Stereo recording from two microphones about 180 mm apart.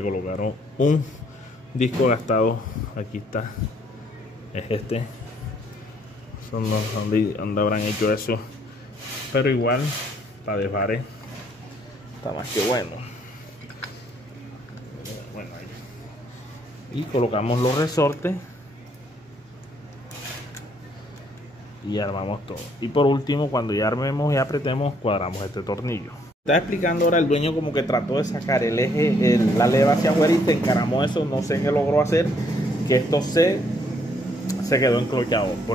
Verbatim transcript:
Colocaron un disco gastado. Aquí está, es este. Son los donde, donde habrán hecho eso, pero igual para desbarre está más que bueno. Bueno, ahí. Y colocamos los resortes y armamos todo. Y por último, cuando ya armemos y apretemos, cuadramos este tornillo. Está explicando ahora el dueño como que trató de sacar el eje, el, la leva hacia afuera y te encaramó eso, no sé qué logró hacer, que esto se, se quedó enclochado.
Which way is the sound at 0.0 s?
45° left (ahead or behind).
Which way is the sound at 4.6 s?
35° left (ahead or behind).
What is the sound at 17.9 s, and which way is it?
Speech, 15° left (ahead or behind).